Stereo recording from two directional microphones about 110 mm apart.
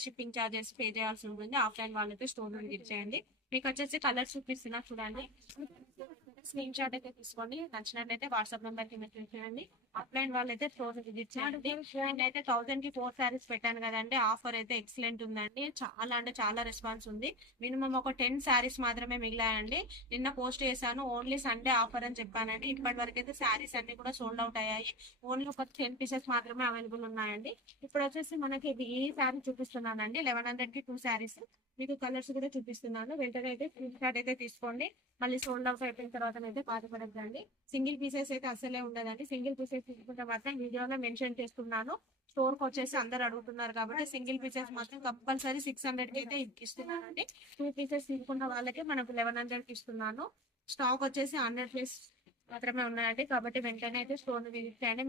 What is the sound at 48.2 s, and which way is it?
A woman's voice, 40° right (ahead or behind).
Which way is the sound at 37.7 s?
40° right (ahead or behind).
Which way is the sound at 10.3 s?
30° right (ahead or behind).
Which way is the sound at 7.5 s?
45° right (ahead or behind).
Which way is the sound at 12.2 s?
45° right (ahead or behind).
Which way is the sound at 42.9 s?
45° right (ahead or behind).